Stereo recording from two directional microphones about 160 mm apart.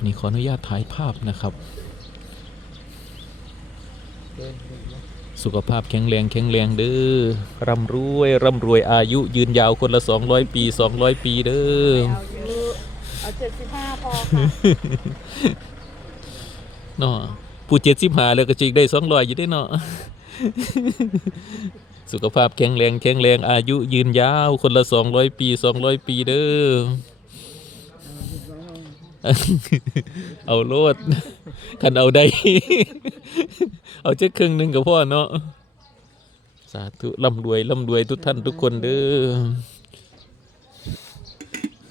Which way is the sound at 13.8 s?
35° left (ahead or behind).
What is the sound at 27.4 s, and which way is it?
Spray, 55° left (ahead or behind).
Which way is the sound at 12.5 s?
40° left (ahead or behind).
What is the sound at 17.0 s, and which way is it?
A man's voice, 30° left (ahead or behind).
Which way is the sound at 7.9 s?
5° left (ahead or behind).